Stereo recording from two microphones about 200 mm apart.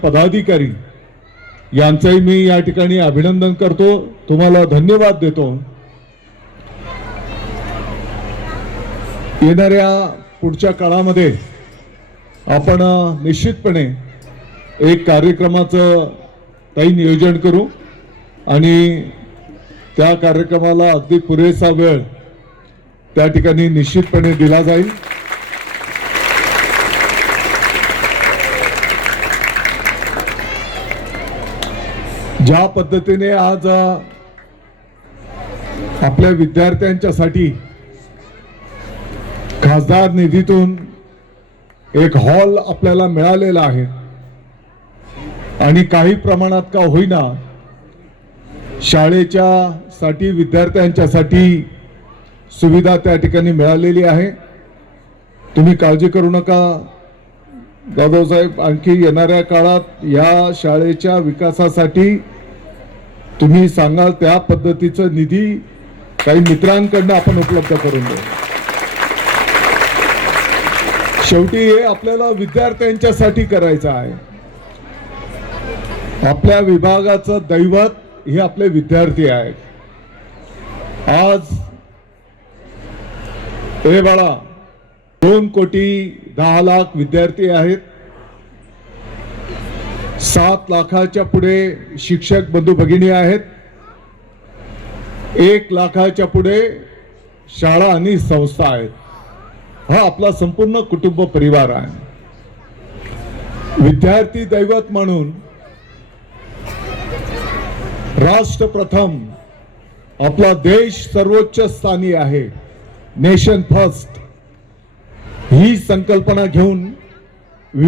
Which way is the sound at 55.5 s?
55° right (ahead or behind).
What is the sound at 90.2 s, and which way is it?
A man's voice, 55° right (ahead or behind).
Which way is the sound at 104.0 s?
55° right (ahead or behind).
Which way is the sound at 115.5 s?
55° right (ahead or behind).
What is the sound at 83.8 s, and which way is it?
A man's voice, 55° right (ahead or behind).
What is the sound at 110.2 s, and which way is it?
A man's voice, 55° right (ahead or behind).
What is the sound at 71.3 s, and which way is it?
A man's voice, 55° right (ahead or behind).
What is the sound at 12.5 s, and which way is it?
A man's voice, 55° right (ahead or behind).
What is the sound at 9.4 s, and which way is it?
A man's voice, 55° right (ahead or behind).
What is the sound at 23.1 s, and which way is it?
A man's voice, 55° right (ahead or behind).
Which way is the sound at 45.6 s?
55° right (ahead or behind).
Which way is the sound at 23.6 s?
55° right (ahead or behind).